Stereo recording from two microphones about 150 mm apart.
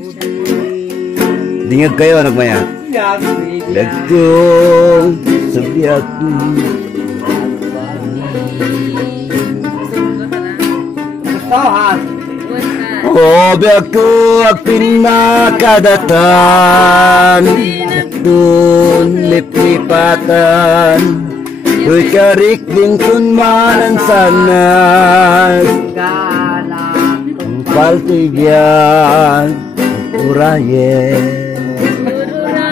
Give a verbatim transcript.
Ingat kayo anak maya. Dagkong sabiaku. Oh biaku apin makadatan. Dagkong lip-lipatan. Uy karik din kun manan sanas. Paltigyan uraye.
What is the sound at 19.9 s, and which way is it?
Music, 5° right (ahead or behind).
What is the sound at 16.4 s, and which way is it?
Chant, 5° left (ahead or behind).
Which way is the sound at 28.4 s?
10° right (ahead or behind).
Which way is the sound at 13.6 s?
20° right (ahead or behind).